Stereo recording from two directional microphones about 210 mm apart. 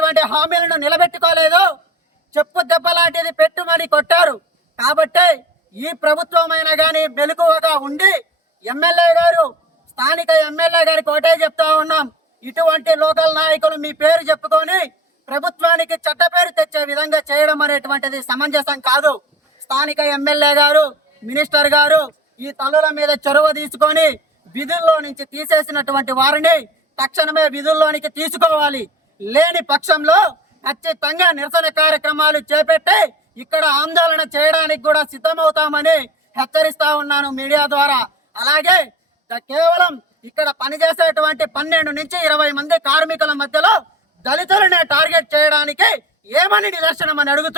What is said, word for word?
హామీలను నిలబెట్టుకోలేదు, చెప్పు దెబ్బ లాంటిది పెట్టుమని కొట్టారు. కాబట్టి ఈ ప్రభుత్వమైనా కానీ మెలకువగా ఉండి ఎమ్మెల్యే గారు స్థానిక ఎమ్మెల్యే గారికి ఒకటే చెప్తా ఉన్నాం, ఇటువంటి లోకల్ నాయకులు మీ పేరు చెప్పుకొని ప్రభుత్వానికి చెడ్డ పేరు తెచ్చే విధంగా చేయడం అనేటువంటిది సమంజసం కాదు. స్థానిక ఎమ్మెల్యే గారు మినిస్టర్ గారు ఈ తల్లుల మీద చొరవ తీసుకొని విధుల్లో నుంచి తీసేసినటువంటి వారిని తక్షణమే విధుల్లోనికి తీసుకోవాలి. లేని పక్షంలో ఖచ్చితంగా నిరసన కార్యక్రమాలు చేపట్టి ఇక్కడ ఆందోళన చేయడానికి కూడా సిద్ధమవుతామని హెచ్చరిస్తా ఉన్నాను మీడియా ద్వారా. అలాగే కేవలం ఇక్కడ పనిచేసేటువంటి పన్నెండు నుంచి ఇరవై మంది కార్మికుల మధ్యలో దళితులనే టార్గెట్ చేయడానికి ఏమని నిదర్శనం అని అడుగుతున్నారు.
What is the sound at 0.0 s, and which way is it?
Speech, 15° right (ahead or behind).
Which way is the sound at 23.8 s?
15° right (ahead or behind).